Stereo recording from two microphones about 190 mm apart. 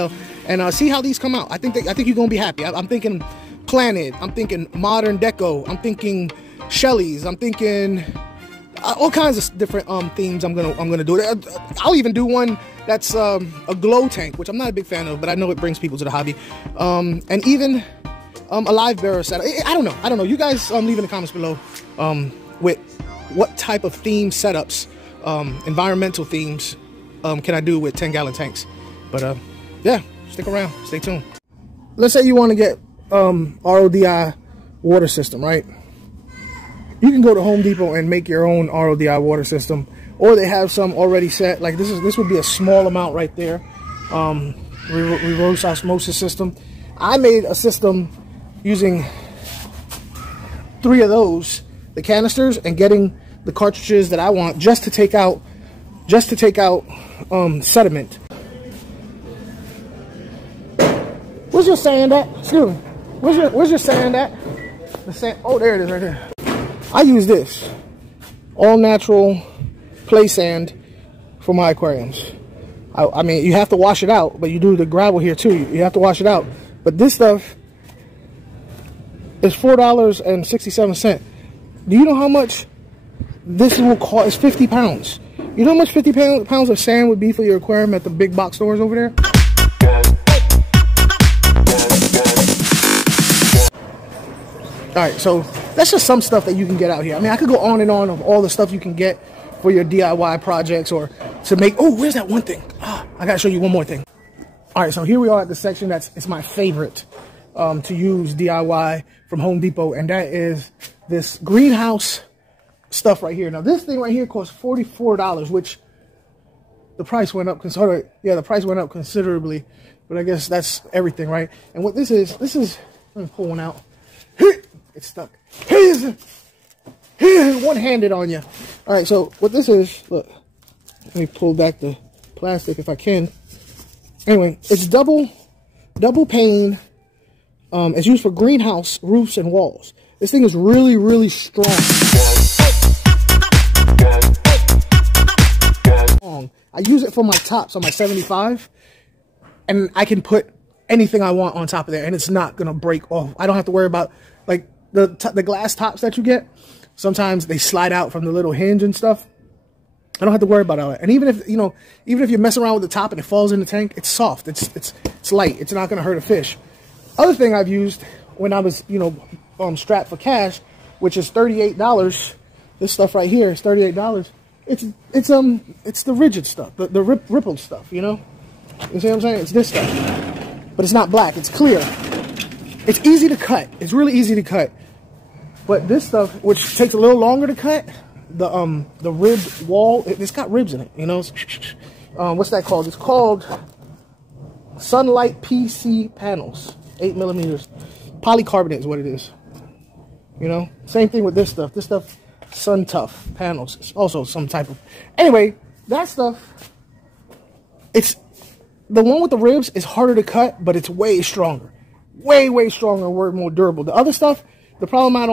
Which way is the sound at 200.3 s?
5° right (ahead or behind).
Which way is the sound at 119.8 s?
Centre (ahead or behind).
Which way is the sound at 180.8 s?
25° left (ahead or behind).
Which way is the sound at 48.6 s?
Centre (ahead or behind).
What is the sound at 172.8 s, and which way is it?
Speech, 25° left (ahead or behind).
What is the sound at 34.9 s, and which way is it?
Speech, 30° right (ahead or behind).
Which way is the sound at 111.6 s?
Centre (ahead or behind).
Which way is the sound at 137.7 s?
30° left (ahead or behind).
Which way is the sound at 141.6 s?
Centre (ahead or behind).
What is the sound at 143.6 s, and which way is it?
Music, centre (ahead or behind).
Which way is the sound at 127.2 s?
5° right (ahead or behind).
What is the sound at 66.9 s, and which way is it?
Speech, 15° right (ahead or behind).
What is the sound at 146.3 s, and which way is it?
Speech, 15° left (ahead or behind).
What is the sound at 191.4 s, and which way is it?
Rub, centre (ahead or behind).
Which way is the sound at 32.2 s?
5° right (ahead or behind).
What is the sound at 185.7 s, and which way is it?
Speech, 5° left (ahead or behind).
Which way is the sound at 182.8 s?
10° left (ahead or behind).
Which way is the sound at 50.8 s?
5° left (ahead or behind).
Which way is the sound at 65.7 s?
10° left (ahead or behind).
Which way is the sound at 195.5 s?
30° right (ahead or behind).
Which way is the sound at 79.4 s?
5° right (ahead or behind).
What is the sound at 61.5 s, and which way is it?
A woman's voice, 15° right (ahead or behind).